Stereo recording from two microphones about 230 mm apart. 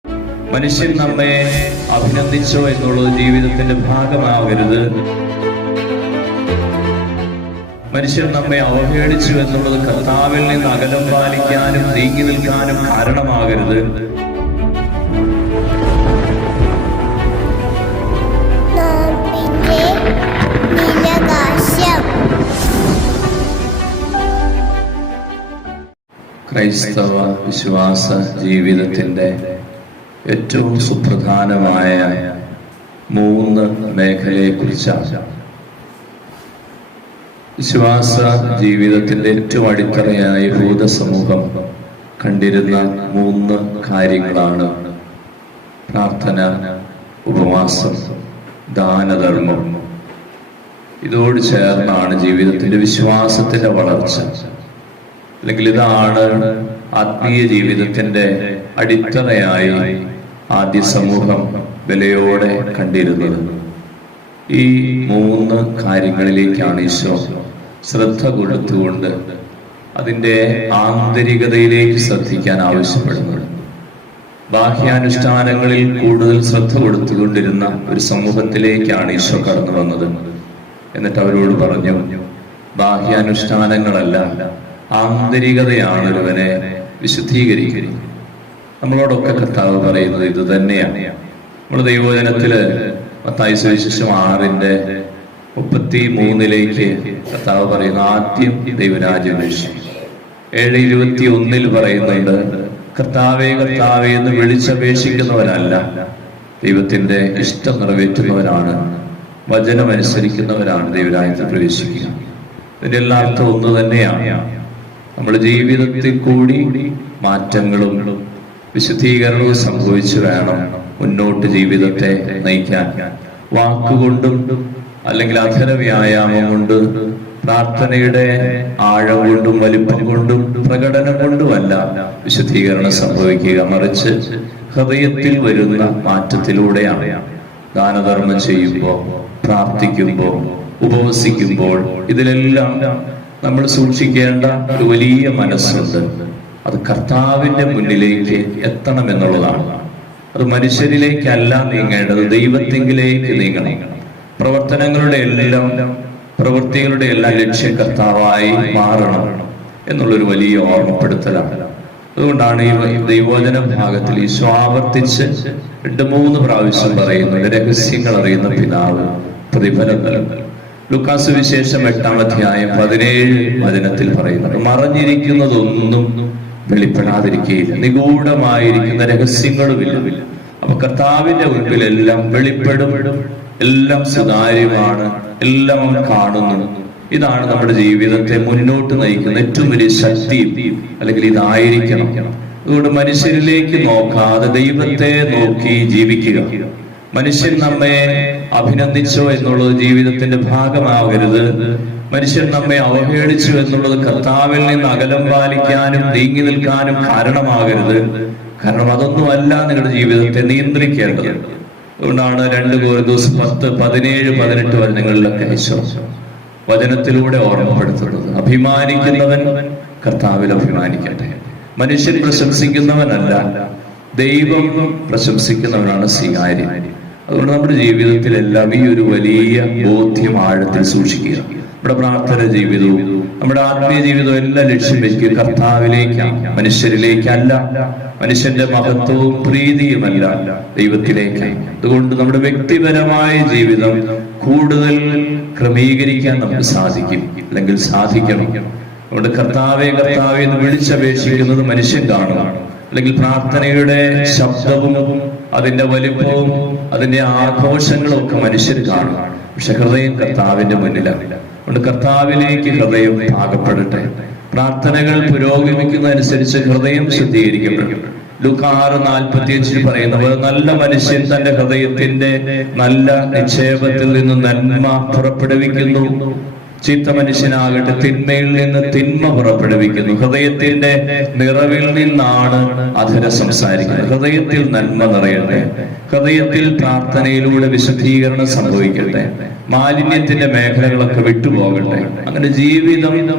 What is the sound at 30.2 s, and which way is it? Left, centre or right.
A man's voice, right.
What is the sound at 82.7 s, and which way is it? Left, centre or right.
A man's voice, right.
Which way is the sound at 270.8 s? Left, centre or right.
Right.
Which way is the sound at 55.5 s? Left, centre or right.
Right.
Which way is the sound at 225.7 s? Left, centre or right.
Right.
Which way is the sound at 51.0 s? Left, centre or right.
Right.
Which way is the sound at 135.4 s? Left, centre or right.
Right.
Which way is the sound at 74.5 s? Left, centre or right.
Right.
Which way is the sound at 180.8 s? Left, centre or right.
Right.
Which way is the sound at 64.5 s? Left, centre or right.
Right.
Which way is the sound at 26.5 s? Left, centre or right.
Right.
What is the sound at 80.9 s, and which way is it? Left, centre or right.
A man's voice, right.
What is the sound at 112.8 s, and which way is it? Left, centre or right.
Mantra, right.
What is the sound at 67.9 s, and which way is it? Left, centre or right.
A man's voice, right.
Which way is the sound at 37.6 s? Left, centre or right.
Right.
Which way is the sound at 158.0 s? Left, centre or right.
Right.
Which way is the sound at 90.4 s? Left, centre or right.
Right.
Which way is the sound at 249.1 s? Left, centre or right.
Right.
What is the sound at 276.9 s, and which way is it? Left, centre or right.
A man's voice, right.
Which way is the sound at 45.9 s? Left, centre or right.
Right.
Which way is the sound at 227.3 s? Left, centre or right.
Right.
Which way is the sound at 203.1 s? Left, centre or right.
Right.